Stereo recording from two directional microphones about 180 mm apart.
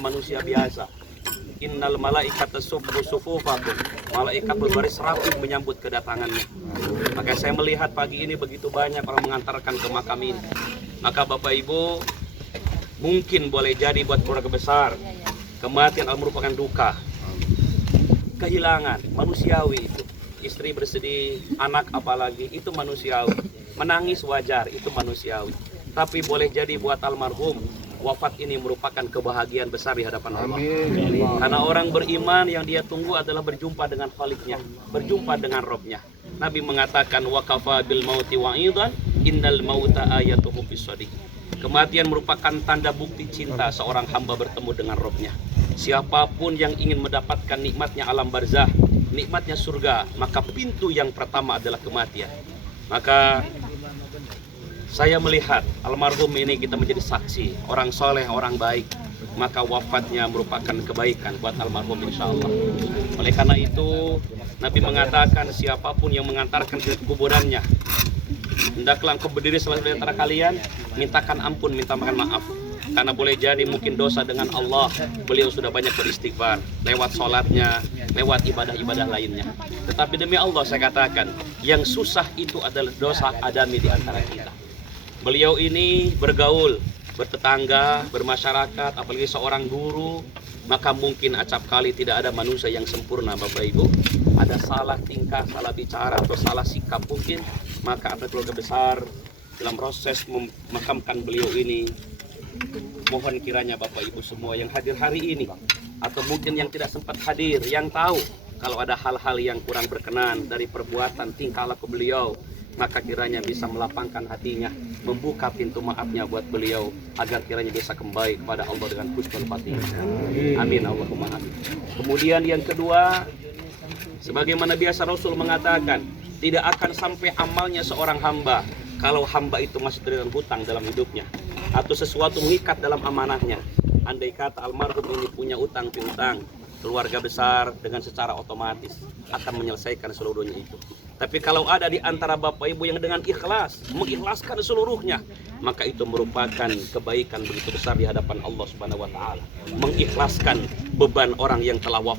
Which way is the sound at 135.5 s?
15° left (ahead or behind).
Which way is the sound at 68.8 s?
15° left (ahead or behind).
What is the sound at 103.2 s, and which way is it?
Speech, 45° left (ahead or behind).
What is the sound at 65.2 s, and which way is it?
Speech, 15° left (ahead or behind).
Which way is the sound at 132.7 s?
15° left (ahead or behind).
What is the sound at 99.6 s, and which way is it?
Speech, 30° left (ahead or behind).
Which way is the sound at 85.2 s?
15° left (ahead or behind).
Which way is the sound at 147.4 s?
5° right (ahead or behind).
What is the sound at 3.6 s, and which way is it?
Speech, 5° right (ahead or behind).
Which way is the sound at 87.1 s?
20° left (ahead or behind).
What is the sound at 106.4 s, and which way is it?
A man's voice, 15° left (ahead or behind).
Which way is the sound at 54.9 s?
20° left (ahead or behind).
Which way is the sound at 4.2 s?
15° left (ahead or behind).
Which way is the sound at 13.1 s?
15° left (ahead or behind).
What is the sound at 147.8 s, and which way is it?
A man's voice, 15° left (ahead or behind).